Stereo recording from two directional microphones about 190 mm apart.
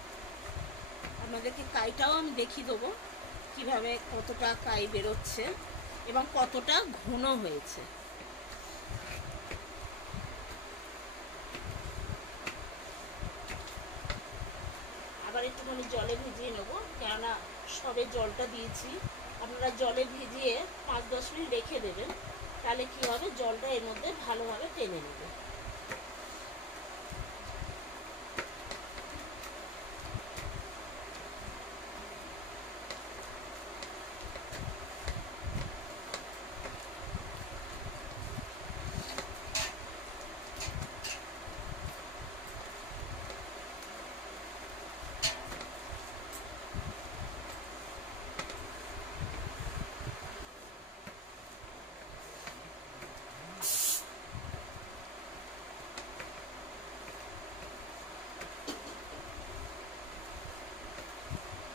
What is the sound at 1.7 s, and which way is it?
Speech, 60° left (ahead or behind).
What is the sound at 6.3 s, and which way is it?
Speech, 60° left (ahead or behind).